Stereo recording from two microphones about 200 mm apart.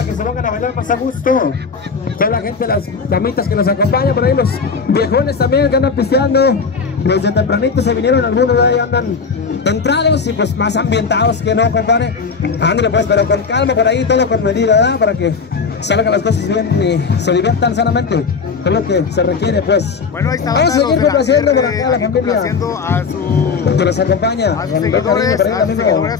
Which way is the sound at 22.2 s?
15° left (ahead or behind).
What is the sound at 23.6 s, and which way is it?
Speech, 55° left (ahead or behind).